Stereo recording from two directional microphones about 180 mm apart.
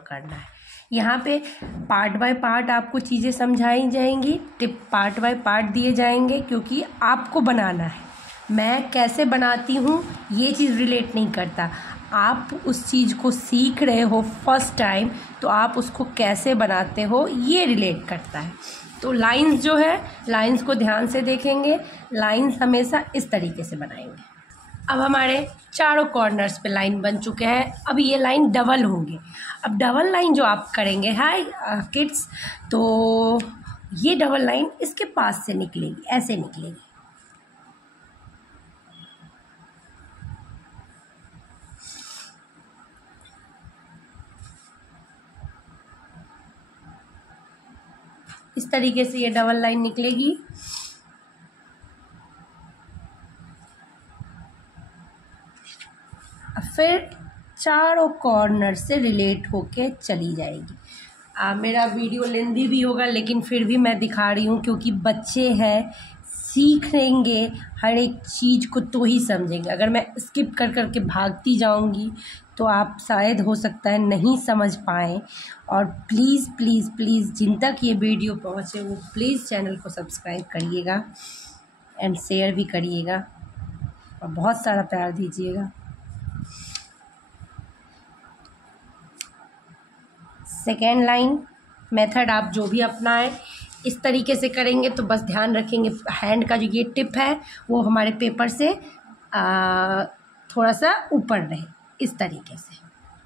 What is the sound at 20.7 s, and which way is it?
A woman's voice, 10° left (ahead or behind).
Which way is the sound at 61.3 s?
5° right (ahead or behind).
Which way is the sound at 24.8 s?
5° right (ahead or behind).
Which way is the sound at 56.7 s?
20° left (ahead or behind).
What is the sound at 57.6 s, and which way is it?
A woman's voice, 20° left (ahead or behind).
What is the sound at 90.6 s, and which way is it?
A woman's voice, 10° left (ahead or behind).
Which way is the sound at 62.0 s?
15° right (ahead or behind).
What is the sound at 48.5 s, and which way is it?
A woman's voice, 15° left (ahead or behind).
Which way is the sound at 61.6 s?
20° right (ahead or behind).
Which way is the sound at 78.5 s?
15° right (ahead or behind).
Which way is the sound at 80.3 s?
15° left (ahead or behind).